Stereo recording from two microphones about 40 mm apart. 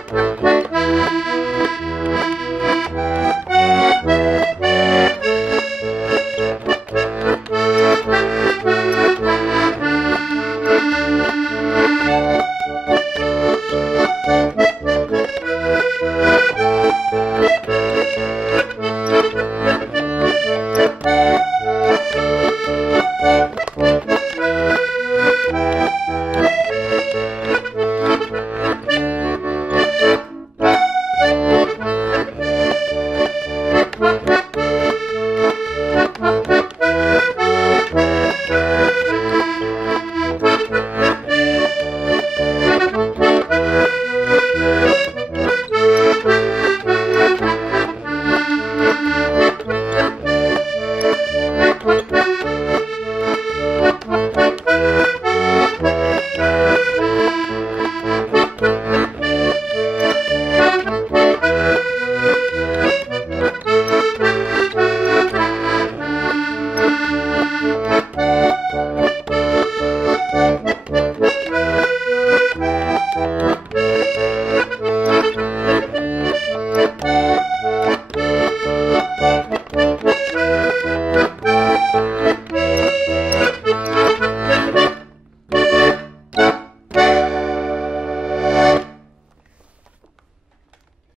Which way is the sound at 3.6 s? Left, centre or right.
Centre.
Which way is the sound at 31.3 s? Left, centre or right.
Right.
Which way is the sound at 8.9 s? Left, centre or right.
Right.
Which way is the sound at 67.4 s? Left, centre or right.
Centre.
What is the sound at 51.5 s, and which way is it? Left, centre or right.
Accordion, right.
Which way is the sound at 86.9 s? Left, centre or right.
Centre.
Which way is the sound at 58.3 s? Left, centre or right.
Centre.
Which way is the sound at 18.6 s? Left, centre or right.
Centre.